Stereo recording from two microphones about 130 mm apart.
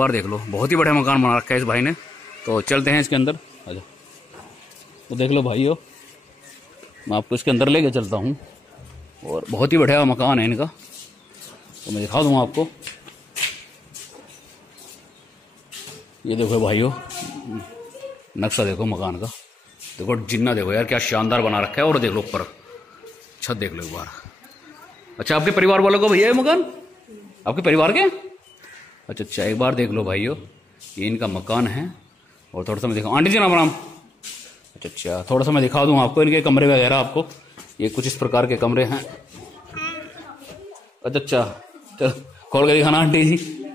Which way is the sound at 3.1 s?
40° left (ahead or behind).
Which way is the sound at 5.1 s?
50° left (ahead or behind).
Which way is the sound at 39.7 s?
30° left (ahead or behind).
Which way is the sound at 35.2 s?
25° left (ahead or behind).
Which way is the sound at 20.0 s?
15° left (ahead or behind).